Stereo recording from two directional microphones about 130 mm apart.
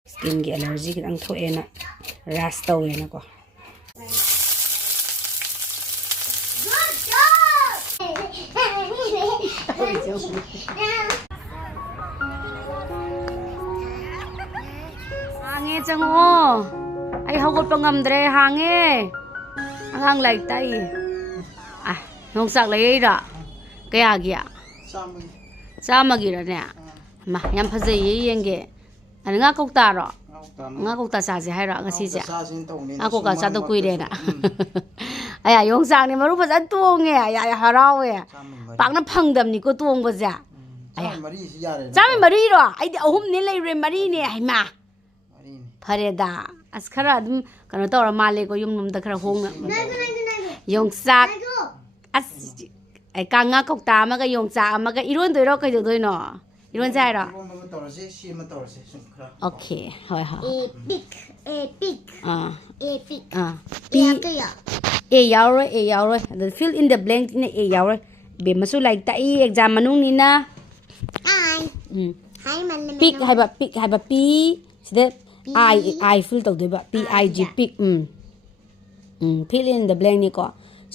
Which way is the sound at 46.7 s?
15° right (ahead or behind).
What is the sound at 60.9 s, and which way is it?
Babbling, 15° left (ahead or behind).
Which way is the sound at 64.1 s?
20° left (ahead or behind).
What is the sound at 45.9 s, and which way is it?
A woman's voice, centre (ahead or behind).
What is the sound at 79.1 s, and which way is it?
Speech, 35° left (ahead or behind).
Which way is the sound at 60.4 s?
35° left (ahead or behind).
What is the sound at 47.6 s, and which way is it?
A woman's voice, 10° right (ahead or behind).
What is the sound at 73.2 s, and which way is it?
A woman's voice, 35° left (ahead or behind).